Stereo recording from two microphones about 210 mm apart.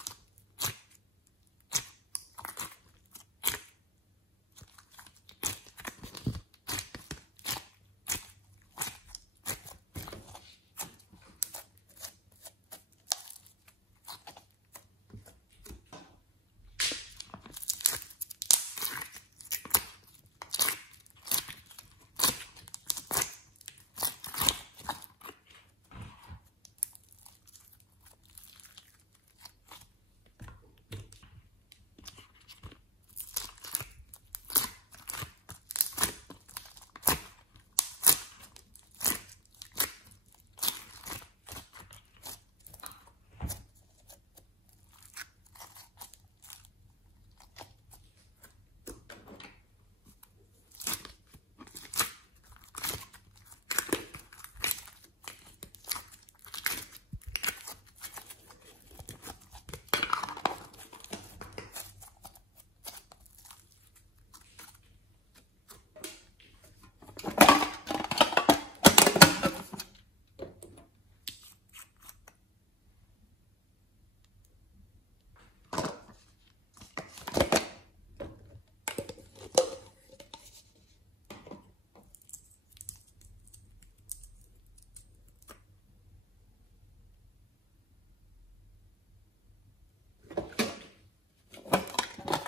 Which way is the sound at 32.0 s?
5° left (ahead or behind).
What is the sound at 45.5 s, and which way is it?
Crunch, 15° left (ahead or behind).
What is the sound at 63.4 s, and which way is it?
Biting, 15° left (ahead or behind).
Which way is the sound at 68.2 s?
10° left (ahead or behind).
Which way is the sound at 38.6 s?
Centre (ahead or behind).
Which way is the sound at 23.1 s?
20° left (ahead or behind).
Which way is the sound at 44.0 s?
20° left (ahead or behind).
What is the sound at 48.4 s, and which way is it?
Mechanisms, 10° left (ahead or behind).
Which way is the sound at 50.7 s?
10° left (ahead or behind).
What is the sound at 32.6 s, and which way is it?
Tearing, 15° left (ahead or behind).